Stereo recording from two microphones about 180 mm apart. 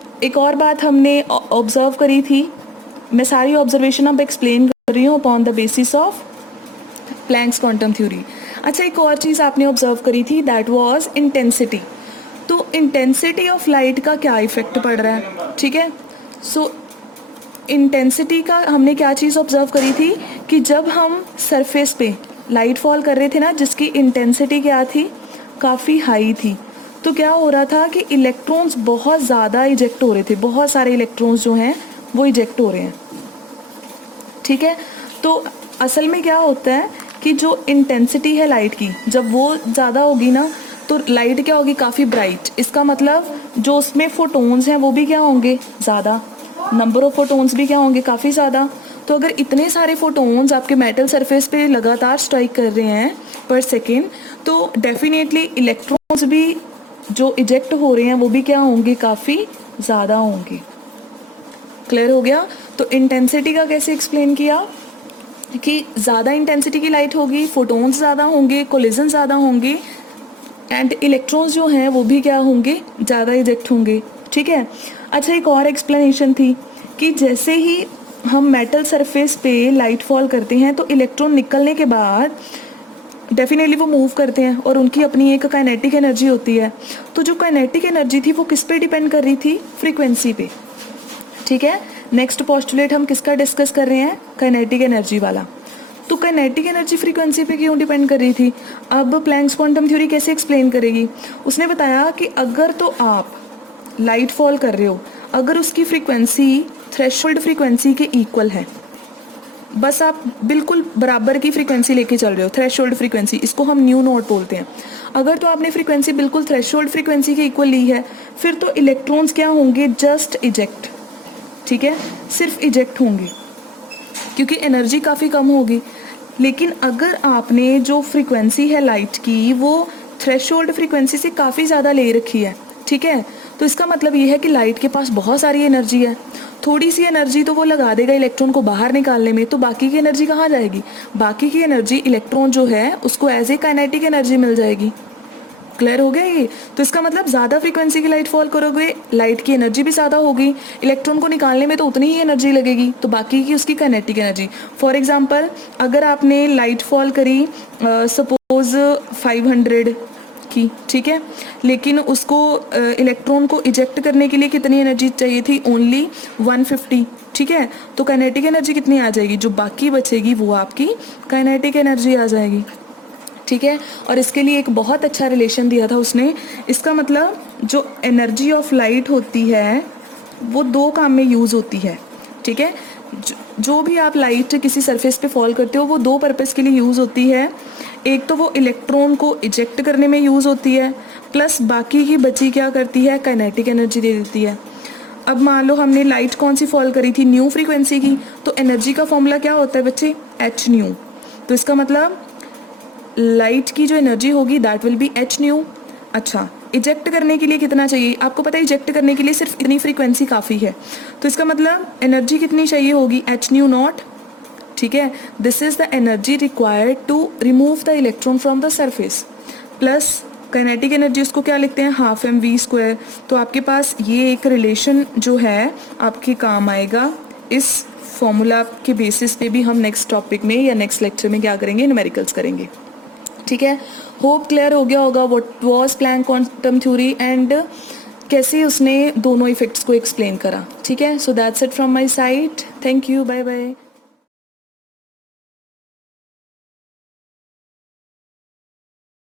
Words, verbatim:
एक और बात हमने ऑब्ज़र्व करी थी, मैं सारी ऑब्जर्वेशन अब एक्सप्लेन कर रही हूँ upon the basis of Planck's quantum theory. अच्छा, एक और चीज़ आपने ऑब्जर्व करी थी, दैट वाज इंटेंसिटी। तो इंटेंसिटी ऑफ लाइट का क्या इफेक्ट पड़ रहा है, ठीक है। सो इंटेंसिटी का हमने क्या चीज़ ऑब्जर्व करी थी कि जब हम सरफेस पे लाइट फॉल कर रहे थे ना, जिसकी इंटेंसिटी क्या थी, काफ़ी हाई थी, तो क्या हो रहा था कि इलेक्ट्रॉन्स बहुत ज़्यादा इजेक्ट हो रहे थे, बहुत सारे इलेक्ट्रॉन्स जो हैं वो इजेक्ट हो रहे हैं, ठीक है। तो असल में क्या होता है कि जो इंटेंसिटी है लाइट की, जब वो ज़्यादा होगी ना तो लाइट क्या होगी, काफ़ी ब्राइट। इसका मतलब जो उसमें फोटोन्स हैं वो भी क्या होंगे, ज़्यादा, नंबर ऑफ फोटोन्स भी क्या होंगे, काफ़ी ज़्यादा। तो अगर इतने सारे फोटोन्स आपके मेटल सरफेस पे लगातार स्ट्राइक कर रहे हैं पर सेकेंड, तो डेफिनेटली इलेक्ट्रॉन्स भी जो इजेक्ट हो रहे हैं वो भी क्या होंगे, काफ़ी ज़्यादा होंगे। क्लियर हो गया। तो इंटेंसिटी का कैसे एक्सप्लेन किया कि ज़्यादा इंटेंसिटी की लाइट होगी, फोटोन्स ज़्यादा होंगे, कोलिजन ज़्यादा होंगे, एंड इलेक्ट्रॉन्स जो हैं वो भी क्या होंगे, ज़्यादा इजेक्ट होंगे, ठीक है। अच्छा, एक और एक्सप्लेनेशन थी कि जैसे ही हम मेटल सरफेस पे लाइट फॉल करते हैं तो इलेक्ट्रॉन निकलने के बाद डेफिनेटली वो मूव करते हैं और उनकी अपनी एक काइनेटिक एनर्जी होती है। तो जो काइनेटिक एनर्जी थी वो किस पे डिपेंड कर रही थी, फ्रीक्वेंसी पे, ठीक है। नेक्स्ट पोस्टुलेट हम किसका डिस्कस कर रहे हैं, काइनेटिक एनर्जी वाला। तो काइनेटिक एनर्जी फ्रीक्वेंसी पे क्यों डिपेंड कर रही थी। अब प्लैंक्स क्वांटम थ्योरी कैसे एक्सप्लेन करेगी, उसने बताया कि अगर तो आप लाइट फॉल कर रहे हो, अगर उसकी फ्रीक्वेंसी थ्रेशोल्ड फ्रीक्वेंसी के इक्वल है, बस आप बिल्कुल बराबर की फ्रीक्वेंसी लेके चल रहे हो, थ्रेशोल्ड फ्रीक्वेंसी, इसको हम न्यू नॉट बोलते हैं। अगर तो आपने फ्रीक्वेंसी बिल्कुल थ्रेशोल्ड फ्रीक्वेंसी के इक्वल ली है, फिर तो इलेक्ट्रॉन्स क्या होंगे, जस्ट इजेक्ट, ठीक है, सिर्फ इजेक्ट होंगे क्योंकि एनर्जी काफ़ी कम होगी। लेकिन अगर आपने जो फ्रीक्वेंसी है लाइट की वो थ्रेशोल्ड फ्रीक्वेंसी से काफ़ी ज़्यादा ले रखी है, ठीक है, तो इसका मतलब ये है कि लाइट के पास बहुत सारी एनर्जी है। थोड़ी सी एनर्जी तो वो लगा देगा इलेक्ट्रॉन को बाहर निकालने में, तो बाकी की एनर्जी कहाँ जाएगी, बाकी की एनर्जी इलेक्ट्रॉन जो है उसको एज ए काइनेटिक एनर्जी मिल जाएगी। क्लियर हो गया ये। तो इसका मतलब ज़्यादा फ्रीक्वेंसी की लाइट फॉल करोगे, लाइट की एनर्जी भी ज़्यादा होगी, इलेक्ट्रॉन को निकालने में तो उतनी ही एनर्जी लगेगी, तो बाकी की उसकी काइनेटिक एनर्जी। फॉर एग्जांपल अगर आपने लाइट फॉल करी सपोज फाइव हंड्रेड की, ठीक है, लेकिन उसको इलेक्ट्रॉन को इजेक्ट करने के लिए कितनी एनर्जी चाहिए थी, ओनली वन फिफ्टी, ठीक है, तो काइनेटिक एनर्जी कितनी आ जाएगी, जो बाकी बचेगी वो आपकी काइनेटिक एनर्जी आ जाएगी, ठीक है। और इसके लिए एक बहुत अच्छा रिलेशन दिया था उसने। इसका मतलब जो एनर्जी ऑफ लाइट होती है वो दो काम में यूज़ होती है, ठीक है। जो, जो भी आप लाइट किसी सरफेस पे फॉल करते हो वो दो पर्पस के लिए यूज़ होती है। एक तो वो इलेक्ट्रॉन को इजेक्ट करने में यूज़ होती है, प्लस बाकी की बची क्या करती है, काइनेटिक एनर्जी दे देती है। अब मान लो हमने लाइट कौन सी फॉल करी थी, न्यू फ्रीक्वेंसी की, तो एनर्जी का फॉर्मूला क्या होता है बच्चे, एच न्यू। तो इसका मतलब लाइट की जो एनर्जी होगी that will be H new. अच्छा, इजेक्ट करने के लिए कितना चाहिए, आपको पता है इजेक्ट करने के लिए सिर्फ इतनी फ्रीक्वेंसी काफ़ी है, तो इसका मतलब एनर्जी कितनी चाहिए होगी, एच न्यू नॉट, ठीक है। This is the energy required to remove the electron from the surface, plus kinetic energy उसको क्या लिखते हैं, हाफ एम वी स्क्वायर। तो आपके पास ये एक रिलेशन जो है आपके काम आएगा। इस फॉर्मूला के बेसिस पे भी हम नेक्स्ट टॉपिक में या नेक्स्ट लेक्चर में क्या करेंगे, न्यूमेरिकल्स करेंगे, ठीक है। होप क्लियर हो गया होगा what was Planck quantum theory and कैसे उसने दोनों इफेक्ट्स को एक्सप्लेन करा, ठीक है। So that's it from my side, thank you, bye bye.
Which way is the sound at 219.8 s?
70° left (ahead or behind).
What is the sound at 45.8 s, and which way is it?
Speech, 45° left (ahead or behind).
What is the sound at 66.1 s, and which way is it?
Speech, 60° left (ahead or behind).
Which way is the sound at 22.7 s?
55° left (ahead or behind).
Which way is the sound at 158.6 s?
55° left (ahead or behind).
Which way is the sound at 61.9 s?
55° left (ahead or behind).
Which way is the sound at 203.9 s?
65° left (ahead or behind).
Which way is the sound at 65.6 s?
45° left (ahead or behind).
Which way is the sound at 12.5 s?
55° left (ahead or behind).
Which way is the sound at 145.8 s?
65° left (ahead or behind).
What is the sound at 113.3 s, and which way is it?
Speech, 60° left (ahead or behind).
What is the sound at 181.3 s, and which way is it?
A woman's voice, 60° left (ahead or behind).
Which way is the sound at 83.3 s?
60° left (ahead or behind).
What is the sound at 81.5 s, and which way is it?
Speech, 55° left (ahead or behind).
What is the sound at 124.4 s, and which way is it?
Speech, 60° left (ahead or behind).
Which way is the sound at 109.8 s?
65° left (ahead or behind).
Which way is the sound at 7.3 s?
55° left (ahead or behind).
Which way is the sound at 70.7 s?
50° left (ahead or behind).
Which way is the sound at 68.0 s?
70° left (ahead or behind).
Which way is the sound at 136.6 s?
60° left (ahead or behind).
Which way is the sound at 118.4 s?
50° left (ahead or behind).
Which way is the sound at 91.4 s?
50° left (ahead or behind).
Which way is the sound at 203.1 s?
65° left (ahead or behind).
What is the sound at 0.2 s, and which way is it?
A woman's voice, 50° left (ahead or behind).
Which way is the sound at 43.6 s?
40° left (ahead or behind).